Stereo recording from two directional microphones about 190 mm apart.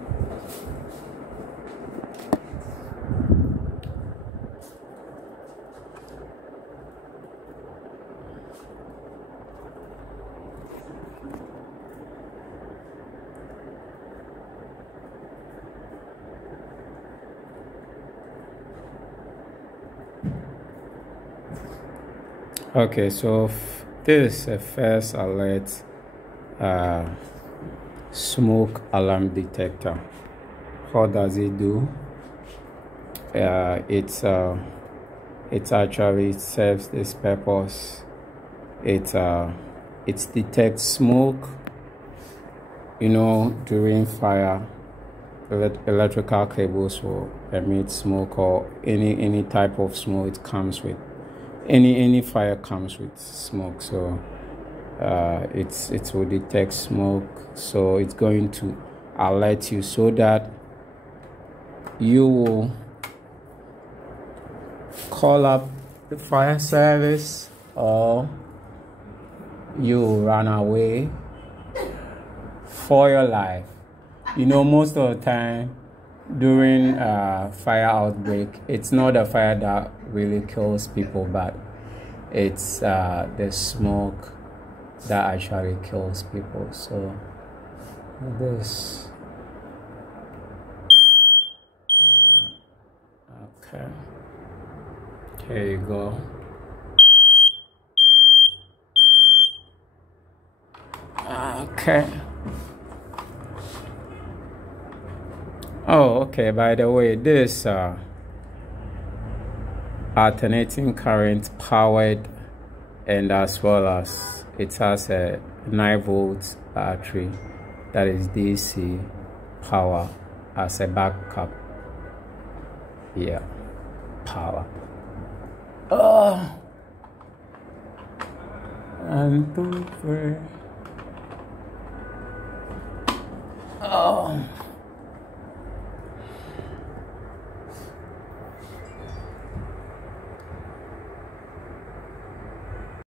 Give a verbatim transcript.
Okay, so this is a first alert uh, smoke alarm detector. What does it do? Uh, it's uh, it actually serves this purpose. It uh, it detects smoke, you know, during fire. Electrical cables will emit smoke, or any any type of smoke it comes with. Any any fire comes with smoke, so uh, it's it will detect smoke. So it's going to alert you so that you will call up the fire service, or you will run away for your life. You know, most of the time during uh, fire outbreak, it's not a fire that really kills people, but it's uh, the smoke that actually kills people. So this uh, okay, here you go. Okay. Oh, okay, by the way, this uh alternating current powered, and as well as it has a nine volt battery that is D C power as a backup. Yeah, power. Oh, and two, three. Oh.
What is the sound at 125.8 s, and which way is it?
Groan, centre (ahead or behind).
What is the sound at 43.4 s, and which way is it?
Speech, 15° right (ahead or behind).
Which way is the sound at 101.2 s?
Centre (ahead or behind).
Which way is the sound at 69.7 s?
15° right (ahead or behind).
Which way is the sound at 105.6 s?
Centre (ahead or behind).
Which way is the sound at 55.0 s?
5° left (ahead or behind).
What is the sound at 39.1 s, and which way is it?
Speech, 5° left (ahead or behind).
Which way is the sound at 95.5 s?
Centre (ahead or behind).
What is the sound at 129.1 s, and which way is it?
Speech, centre (ahead or behind).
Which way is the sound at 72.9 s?
10° right (ahead or behind).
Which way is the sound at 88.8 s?
5° right (ahead or behind).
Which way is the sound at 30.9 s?
5° left (ahead or behind).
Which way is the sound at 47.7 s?
5° right (ahead or behind).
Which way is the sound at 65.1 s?
20° right (ahead or behind).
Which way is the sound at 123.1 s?
10° left (ahead or behind).